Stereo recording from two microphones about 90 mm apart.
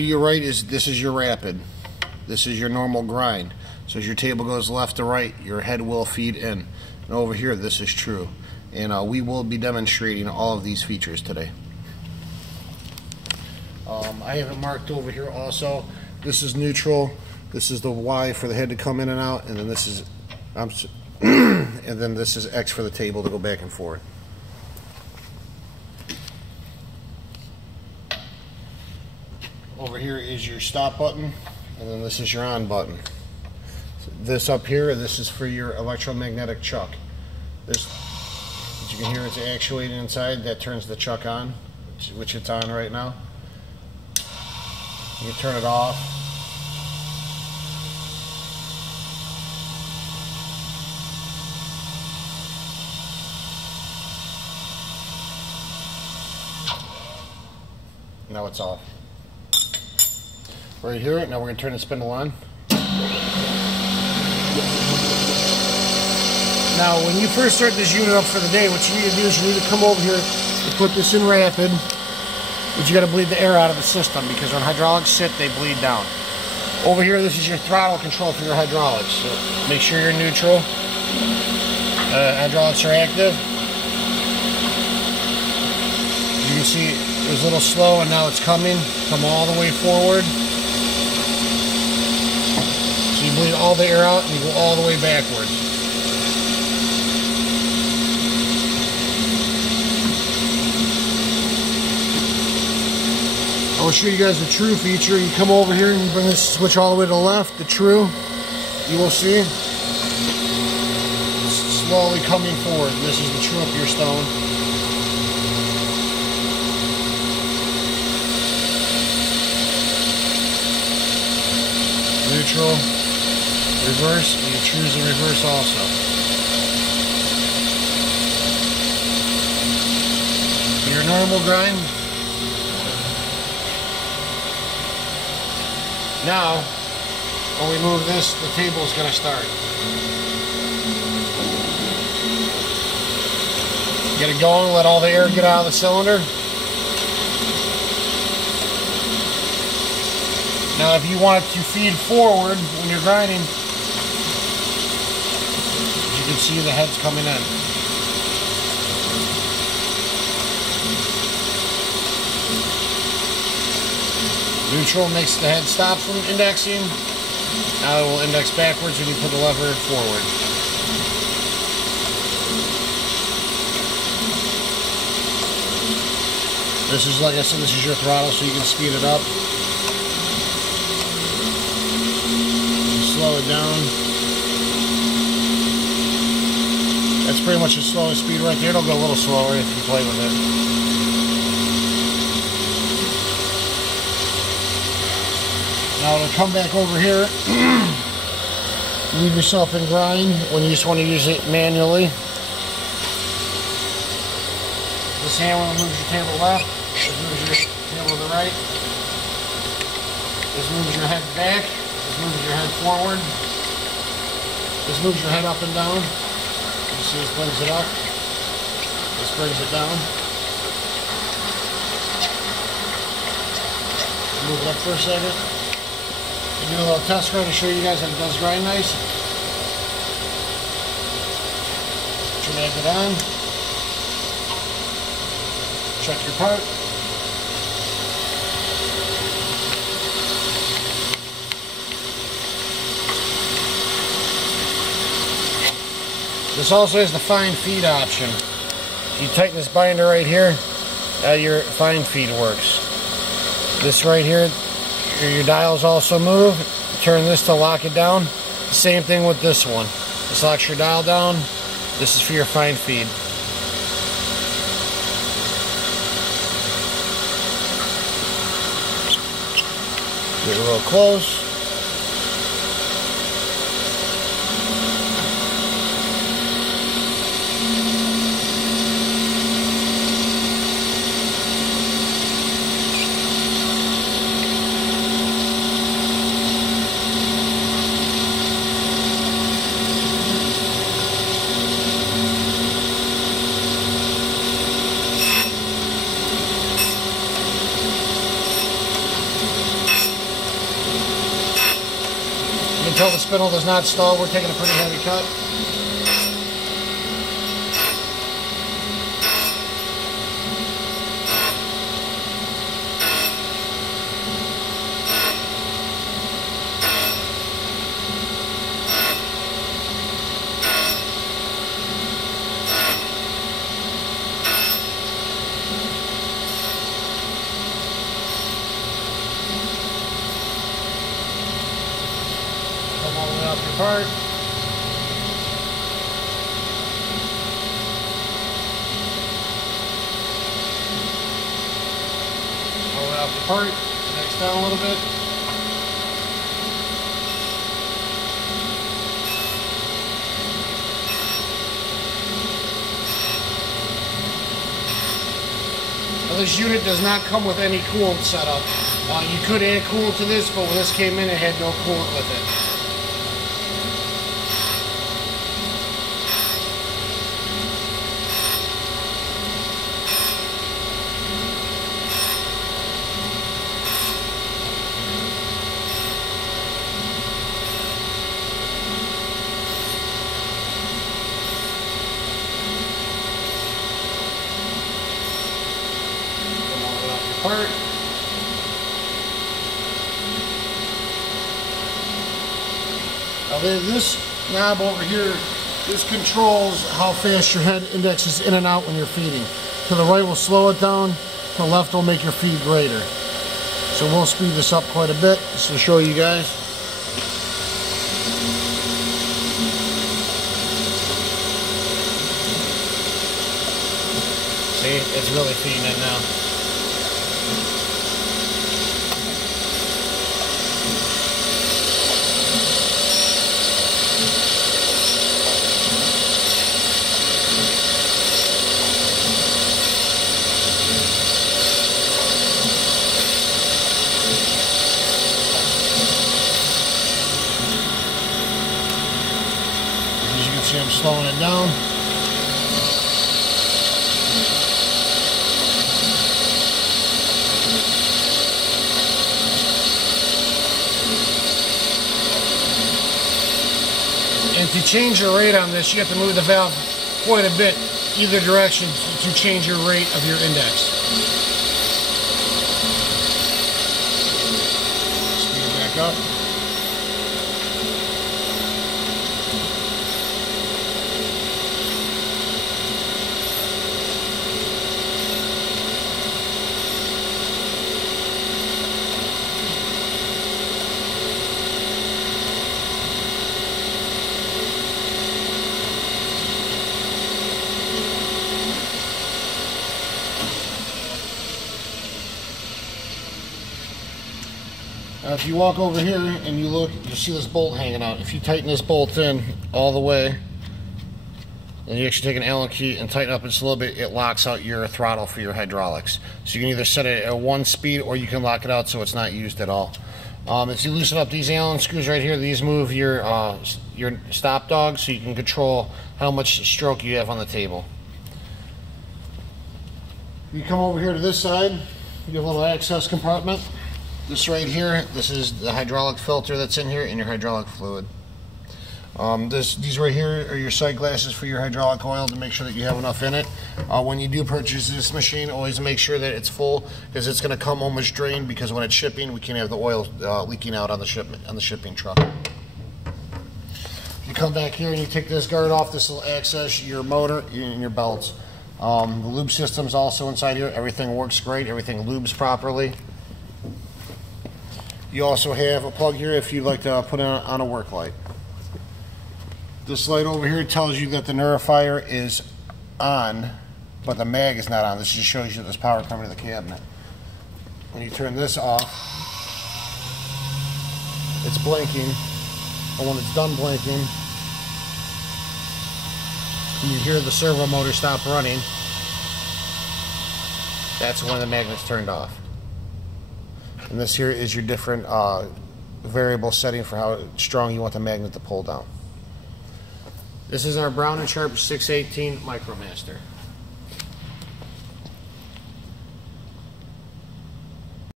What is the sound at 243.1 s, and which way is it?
Pump, centre (ahead or behind).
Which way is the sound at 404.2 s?
90° right.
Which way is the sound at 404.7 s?
40° right (ahead or behind).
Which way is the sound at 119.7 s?
Centre (ahead or behind).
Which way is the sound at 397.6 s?
50° right (ahead or behind).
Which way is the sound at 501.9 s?
20° right (ahead or behind).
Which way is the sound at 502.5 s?
20° right (ahead or behind).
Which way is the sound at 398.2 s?
75° right (ahead or behind).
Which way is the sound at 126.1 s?
5° left (ahead or behind).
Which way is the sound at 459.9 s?
Centre (ahead or behind).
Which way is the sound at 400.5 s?
30° right (ahead or behind).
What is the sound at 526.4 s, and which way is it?
Speech, 5° left (ahead or behind).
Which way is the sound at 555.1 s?
15° left (ahead or behind).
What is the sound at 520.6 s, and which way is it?
A man's voice, 20° left (ahead or behind).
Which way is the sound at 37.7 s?
Centre (ahead or behind).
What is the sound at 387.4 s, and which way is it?
Speech, centre (ahead or behind).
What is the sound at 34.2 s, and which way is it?
Speech, 25° right (ahead or behind).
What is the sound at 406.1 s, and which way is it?
Speech, 20° right (ahead or behind).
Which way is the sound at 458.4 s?
40° right (ahead or behind).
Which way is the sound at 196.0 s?
Centre (ahead or behind).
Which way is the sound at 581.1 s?
10° right (ahead or behind).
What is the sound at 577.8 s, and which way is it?
Speech, 35° left (ahead or behind).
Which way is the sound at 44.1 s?
5° right (ahead or behind).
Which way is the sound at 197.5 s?
35° right (ahead or behind).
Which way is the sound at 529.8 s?
Centre (ahead or behind).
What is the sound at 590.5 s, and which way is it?
Speech, 35° left (ahead or behind).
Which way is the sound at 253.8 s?
20° right (ahead or behind).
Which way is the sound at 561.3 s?
25° left (ahead or behind).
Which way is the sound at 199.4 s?
15° right (ahead or behind).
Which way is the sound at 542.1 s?
Centre (ahead or behind).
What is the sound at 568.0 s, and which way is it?
A man's voice, 35° left (ahead or behind).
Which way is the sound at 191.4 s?
Centre (ahead or behind).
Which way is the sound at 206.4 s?
Centre (ahead or behind).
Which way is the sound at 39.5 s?
15° right (ahead or behind).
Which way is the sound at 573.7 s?
5° right (ahead or behind).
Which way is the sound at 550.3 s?
30° left (ahead or behind).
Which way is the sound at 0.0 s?
50° right (ahead or behind).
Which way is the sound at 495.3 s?
10° right (ahead or behind).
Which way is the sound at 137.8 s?
Centre (ahead or behind).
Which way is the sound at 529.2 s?
20° left (ahead or behind).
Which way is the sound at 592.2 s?
5° left (ahead or behind).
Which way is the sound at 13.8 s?
20° right (ahead or behind).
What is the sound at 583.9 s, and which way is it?
Speech, 40° left (ahead or behind).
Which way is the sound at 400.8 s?
50° right (ahead or behind).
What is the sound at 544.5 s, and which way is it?
Speech, 20° left (ahead or behind).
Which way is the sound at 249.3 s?
25° right (ahead or behind).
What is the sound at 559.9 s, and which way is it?
Speech, 10° left (ahead or behind).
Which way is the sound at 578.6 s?
10° right (ahead or behind).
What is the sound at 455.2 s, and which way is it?
Speech, 45° right (ahead or behind).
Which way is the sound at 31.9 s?
20° right (ahead or behind).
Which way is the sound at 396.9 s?
35° right (ahead or behind).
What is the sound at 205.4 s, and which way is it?
Speech, centre (ahead or behind).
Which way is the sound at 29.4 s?
15° right (ahead or behind).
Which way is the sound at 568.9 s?
Centre (ahead or behind).